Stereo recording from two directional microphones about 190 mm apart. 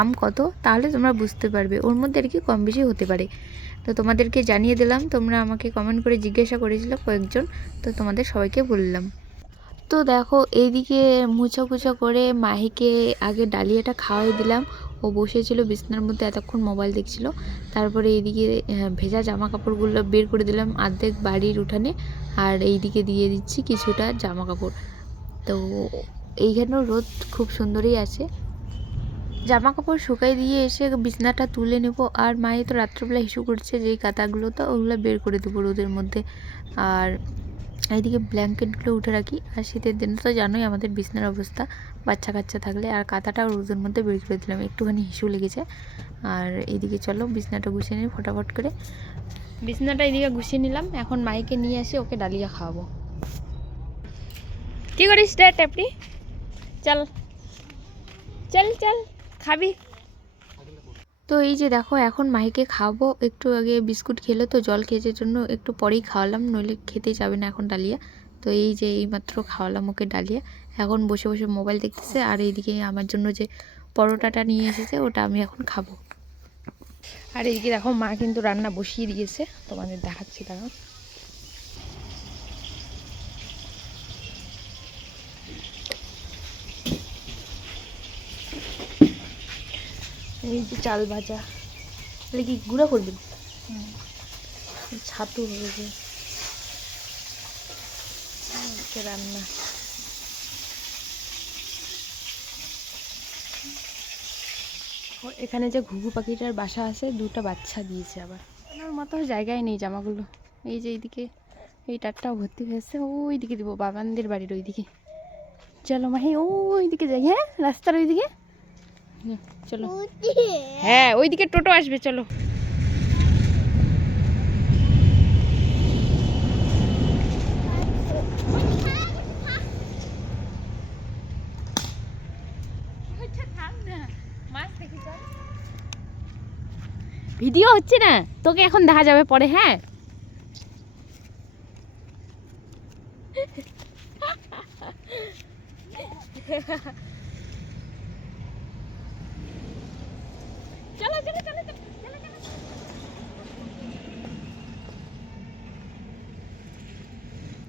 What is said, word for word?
দাম কত তাহলে তোমরা বুঝতে পারবে, ওর মধ্যে আর কি কম বেশি হতে পারে। তো তোমাদেরকে জানিয়ে দিলাম, তোমরা আমাকে কমেন্ট করে জিজ্ঞাসা করেছিল কয়েকজন, তো তোমাদের সবাইকে বললাম। তো দেখো এইদিকে মুছা কুচা করে মাহিকে আগে ডালিয়াটা খাওয়াই দিলাম। ও বসেছিল বিছানার মধ্যে, এতক্ষণ মোবাইল দেখছিল। তারপরে এইদিকে ভেজা জামা কাপড়গুলো বের করে দিলাম অর্ধেক বাড়ির উঠানে, আর এইদিকে দিয়ে দিচ্ছি কিছুটা জামা কাপড়। তো এইখানেও রোদ খুব সুন্দরই আছে। জামা কাপড় শুকাই দিয়ে এসে বিছানাটা তুলে নেব। আর মাই তো রাত্রবেলা হিসু করছে যেই কাঁথাগুলো, তো ওগুলো বের করে দেবো রোদের মধ্যে। আর এইদিকে ব্ল্যাঙ্কেটগুলো উঠে রাখি। আর শীতের দিনে তো জানোই আমাদের বিছানার অবস্থা, বাচ্চা কাচ্চা থাকলে। আর কাঁথাটাও রোদের মধ্যে বের করে দিলাম, একটুখানি হিসু লেগেছে। আর এইদিকে চলো বিছানাটা গুছিয়ে নিই ফটাফট করে। বিছানাটা এইদিকে গুছিয়ে নিলাম, এখন মাইকে নিয়ে আসি, ওকে ডালিয়া খাওয়াবো। কী করিস রে ট্যাপড়ি? চল চল চল খাবি। তো এই যে দেখো এখন মাহিকে খাওয়াবো। একটু আগে বিস্কুট খেলো, তো জল খেয়েছে জন্য একটু পরেই খাওয়ালাম, নইলে খেতে যাবে না এখন ডালিয়া। তো এই যে এইমাত্র খাওয়ালাম ওকে ডালিয়া। এখন বসে বসে মোবাইল দেখতেছে। আর এইদিকে আমার জন্য যে পরোটাটা নিয়ে এসেছে ওটা আমি এখন খাবো। আর এইদিকে দেখো মা কিন্তু রান্না বসিয়ে দিয়েছে, তোমাদের দেখাচ্ছি দেখো। এই যে চাল ভাজা, তাহলে কি গুঁড়া করবি? ছাতু হয়েছে রান্না। এখানে যে ঘুঘু পাখিটার বাসা আছে, দুটো বাচ্চা দিয়েছে আবার। ওর মতো জায়গায় নেই জামাগুলো। এই যে এইদিকে এই টাটটাও ভর্তি হয়েছে, ওইদিকে দিব বাবানদের বাড়ির ওইদিকে। চলো মাহি ওইদিকে যাই। হ্যাঁ রাস্তার ওইদিকে চলো। হ্যাঁ ওইদিকে টোটো আসবে, চলো। ভিডিও হচ্ছে না, তোকে এখন দেখা যাবে পরে। হ্যাঁ চলো চলো চলো চলো।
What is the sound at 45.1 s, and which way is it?
A woman's voice, 25° right (ahead or behind).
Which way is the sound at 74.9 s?
30° right (ahead or behind).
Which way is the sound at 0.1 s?
25° right (ahead or behind).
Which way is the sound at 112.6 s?
10° left (ahead or behind).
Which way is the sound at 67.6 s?
30° right (ahead or behind).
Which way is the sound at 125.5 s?
30° right (ahead or behind).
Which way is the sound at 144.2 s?
30° left (ahead or behind).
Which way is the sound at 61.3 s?
30° right (ahead or behind).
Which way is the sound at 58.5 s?
30° left (ahead or behind).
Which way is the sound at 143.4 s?
20° left (ahead or behind).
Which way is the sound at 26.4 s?
20° right (ahead or behind).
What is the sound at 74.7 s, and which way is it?
A woman's voice, 50° right (ahead or behind).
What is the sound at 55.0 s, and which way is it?
A woman's voice, 10° left (ahead or behind).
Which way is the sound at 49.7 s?
5° right (ahead or behind).